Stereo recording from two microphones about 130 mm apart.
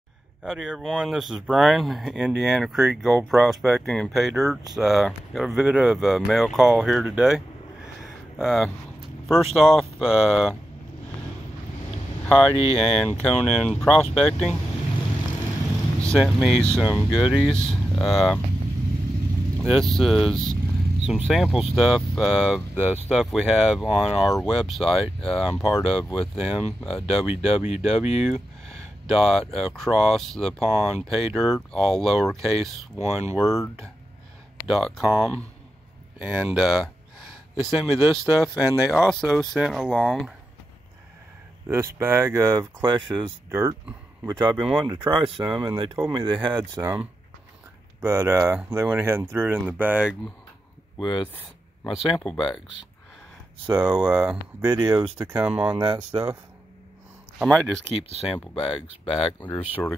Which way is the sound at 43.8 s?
10° right (ahead or behind).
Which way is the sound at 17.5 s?
5° left (ahead or behind).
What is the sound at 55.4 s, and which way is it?
Speech, 10° right (ahead or behind).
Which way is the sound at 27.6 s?
60° left (ahead or behind).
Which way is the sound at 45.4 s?
35° right (ahead or behind).